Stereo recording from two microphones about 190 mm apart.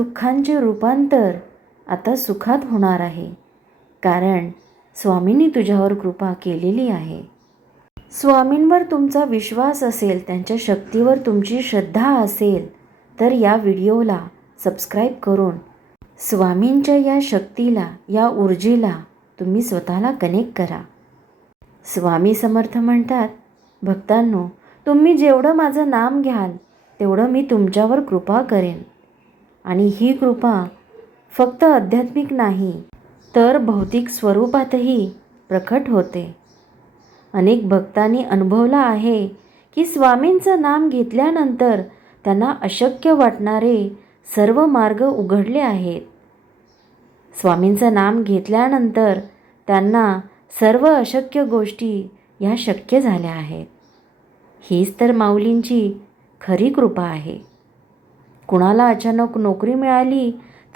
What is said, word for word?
दुःखांचे रूपांतर आता सुखात होणार आहे, कारण स्वामींनी तुझ्यावर कृपा केलेली आहे. स्वामींवर तुमचा विश्वास असेल, त्यांच्या शक्तीवर तुमची श्रद्धा असेल तर या व्हिडिओला सबस्क्राईब करून स्वामींच्या या शक्तीला, या ऊर्जेला तुम्ही स्वतःला कनेक्ट करा. स्वामी समर्थ म्हणतात, भक्तांनो, तुम्ही जेवढं माझं नाम घ्याल तेवढं मी तुमच्यावर कृपा करेन. आणि ही कृपा फक्त आध्यात्मिक नाही तर भौतिक स्वरूपातही प्रकट होते. अनेक भक्तांनी अनुभवलं आहे की स्वामींचं नाम घेतल्यानंतर त्यांना अशक्य वाटणारे सर्व मार्ग उघडले आहेत. स्वामींचं नाम घेतल्यानंतर त्यांना सर्व अशक्य गोष्टी ह्या शक्य झाल्या आहेत. हीच तर माऊलींची खरी कृपा आहे. कुणाला अचानक नोकरी मिळाली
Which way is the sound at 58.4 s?
10° right (ahead or behind).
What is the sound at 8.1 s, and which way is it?
A woman's voice, 15° right (ahead or behind).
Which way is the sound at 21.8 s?
15° right (ahead or behind).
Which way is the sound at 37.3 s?
10° right (ahead or behind).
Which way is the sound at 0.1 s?
10° right (ahead or behind).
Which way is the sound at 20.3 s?
15° right (ahead or behind).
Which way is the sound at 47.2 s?
10° right (ahead or behind).